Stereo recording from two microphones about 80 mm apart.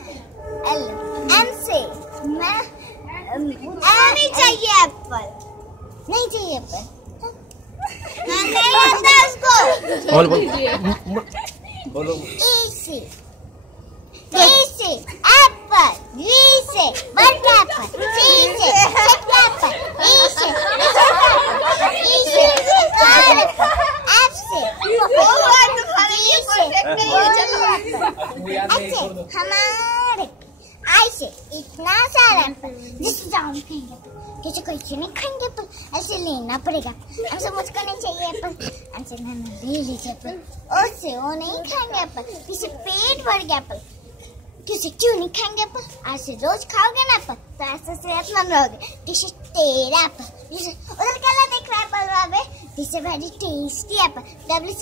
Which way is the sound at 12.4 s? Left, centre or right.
Left.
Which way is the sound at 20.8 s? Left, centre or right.
Left.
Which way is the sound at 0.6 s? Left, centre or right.
Left.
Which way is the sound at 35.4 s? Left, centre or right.
Left.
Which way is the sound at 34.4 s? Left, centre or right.
Left.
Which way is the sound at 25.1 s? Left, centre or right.
Left.